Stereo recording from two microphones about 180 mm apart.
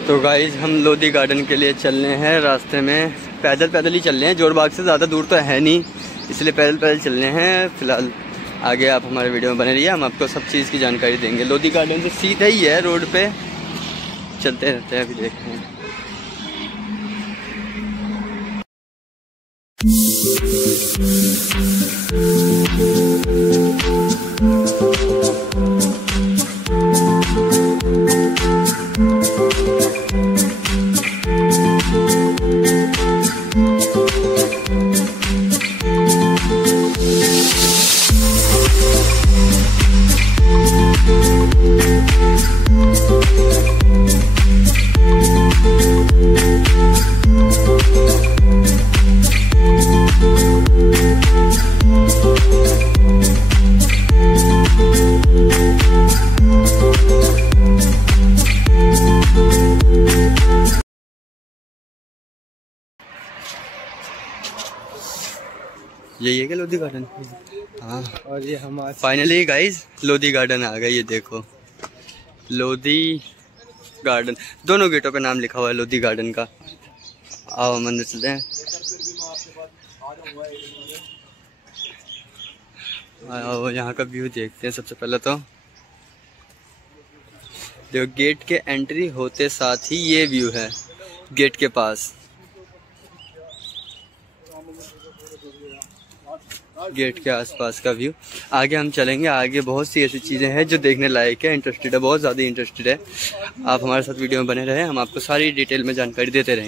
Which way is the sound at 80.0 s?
20° left (ahead or behind).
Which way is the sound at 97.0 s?
5° left (ahead or behind).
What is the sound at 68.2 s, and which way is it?
Speech, 45° right (ahead or behind).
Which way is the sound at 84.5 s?
10° left (ahead or behind).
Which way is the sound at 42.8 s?
Centre (ahead or behind).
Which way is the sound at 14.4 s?
15° left (ahead or behind).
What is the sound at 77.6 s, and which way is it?
Speech, 10° left (ahead or behind).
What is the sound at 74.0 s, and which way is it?
Speech, 5° right (ahead or behind).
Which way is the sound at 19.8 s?
Centre (ahead or behind).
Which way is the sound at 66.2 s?
25° left (ahead or behind).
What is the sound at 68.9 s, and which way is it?
Speech, 10° left (ahead or behind).